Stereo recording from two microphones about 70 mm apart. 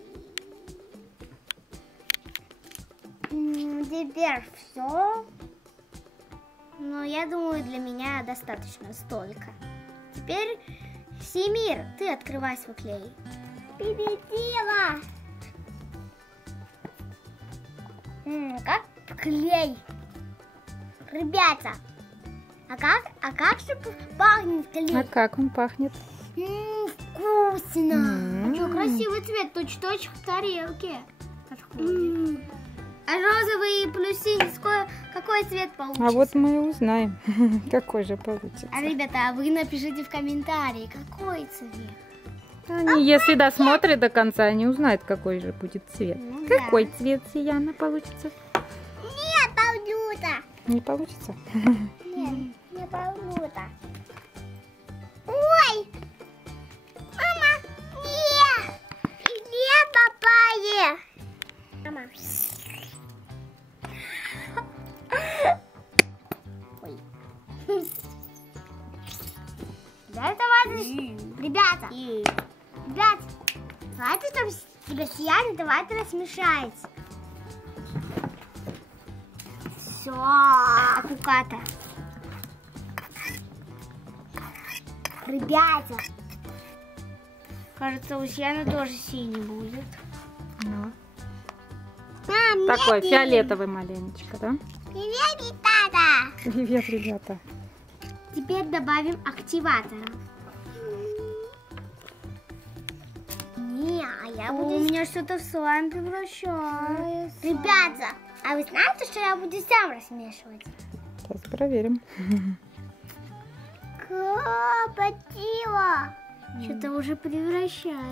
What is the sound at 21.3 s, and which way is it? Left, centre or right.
A child's voice, right.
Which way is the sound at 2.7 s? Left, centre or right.
Centre.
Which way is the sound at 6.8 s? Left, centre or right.
Centre.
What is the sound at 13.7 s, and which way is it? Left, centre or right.
A child's voice, left.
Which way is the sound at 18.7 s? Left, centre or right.
Centre.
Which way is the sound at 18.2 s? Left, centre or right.
Centre.